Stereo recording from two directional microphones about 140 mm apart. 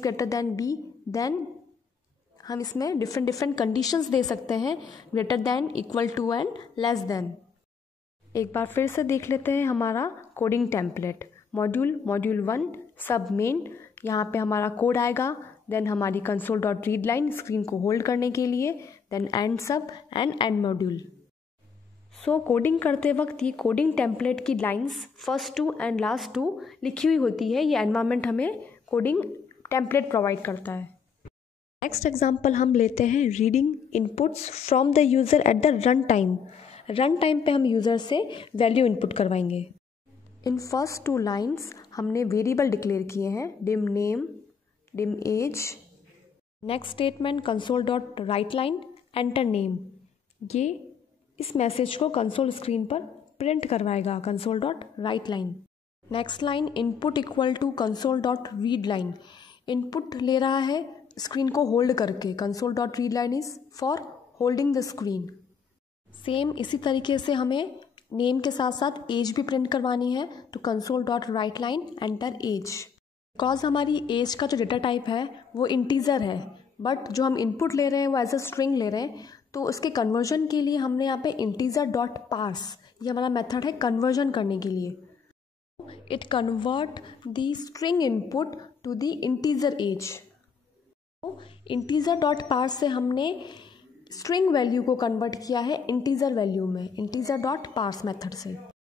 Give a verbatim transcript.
Greater than b, then हम इसमें different different conditions दे सकते हैं, greater than, equal to and less than. एक बार फिर से देख लेते हैं हमारा coding template. Module module one सब मेन, यहाँ पे हमारा कोड आएगा, देन हमारी console dot read line screen को होल्ड करने के लिए, देन एंड सब and and module. So coding करते वक्त ये कोडिंग टेम्पलेट की lines first to and last to लिखी हुई होती है। ये एनवायरनमेंट हमें कोडिंग टेम्पलेट प्रोवाइड करता है। नेक्स्ट एग्जांपल हम लेते हैं reading inputs from the user at the run time. Run time पे हम यूज़र से वैल्यू इनपुट करवाएंगे। इन फर्स्ट टू लाइंस हमने वेरिएबल डिक्लेयर किए हैं, dim name, dim as. Next statement console dot right line enter name, ये इस message को कंसोल स्क्रीन पर प्रिंट करवाएगा, console dot right line. Next line input equal to console dot read line, input ले रहा है स्क्रीन को hold करके, console dot read line is for holding the screen. Same इसी तरीके से हमें नेम के साथ साथ एज भी प्रिंट करवानी है, तो console dot right line enter as. Because हमारी एज का जो डेटा टाइप है वो इंटीजर है, बट जो हम इनपुट ले रहे हैं वो एज अ स्ट्रिंग ले रहे हैं, तो उसके कन्वर्जन के लिए हमने यहाँ पे इंटीजर डॉट पार्स, ये हमारा मेथड है कन्वर्जन करने के लिए। It convert the string input to the integer as. Integer dot parse से हमने स्ट्रिंग वैल्यू को कन्वर्ट किया है इंटीजर वैल्यू में, इंटीजर डॉट पार्स मेथड से।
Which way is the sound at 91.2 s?
35° left (ahead or behind).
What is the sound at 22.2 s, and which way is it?
Speech, 10° left (ahead or behind).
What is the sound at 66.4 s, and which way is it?
A woman's voice, 35° left (ahead or behind).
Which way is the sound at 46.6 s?
40° left (ahead or behind).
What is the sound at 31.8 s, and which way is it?
A woman's voice, 55° left (ahead or behind).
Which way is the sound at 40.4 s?
25° left (ahead or behind).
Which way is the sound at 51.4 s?
45° left (ahead or behind).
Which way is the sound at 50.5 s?
55° left (ahead or behind).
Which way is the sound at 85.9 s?
35° left (ahead or behind).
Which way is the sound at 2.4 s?
25° left (ahead or behind).